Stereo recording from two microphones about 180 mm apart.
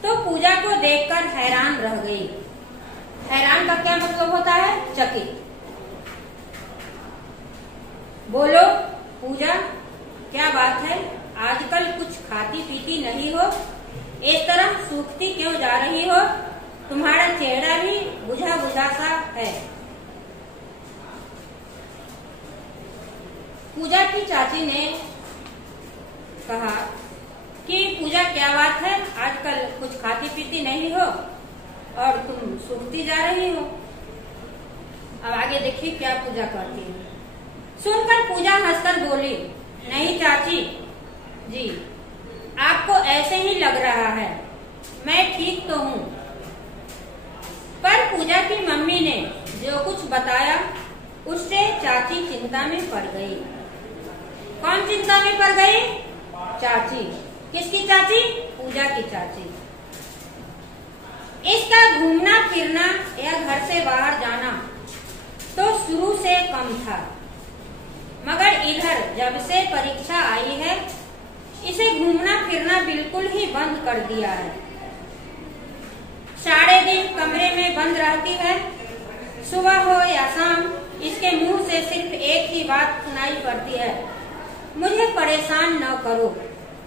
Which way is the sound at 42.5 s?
10° right (ahead or behind).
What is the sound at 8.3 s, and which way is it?
A man's voice, 15° right (ahead or behind).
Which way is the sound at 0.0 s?
10° right (ahead or behind).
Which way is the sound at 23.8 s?
20° right (ahead or behind).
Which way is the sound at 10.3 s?
15° right (ahead or behind).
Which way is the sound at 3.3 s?
15° right (ahead or behind).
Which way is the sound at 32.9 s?
10° right (ahead or behind).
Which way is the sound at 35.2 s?
10° right (ahead or behind).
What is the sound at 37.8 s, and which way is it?
A woman's voice, 10° right (ahead or behind).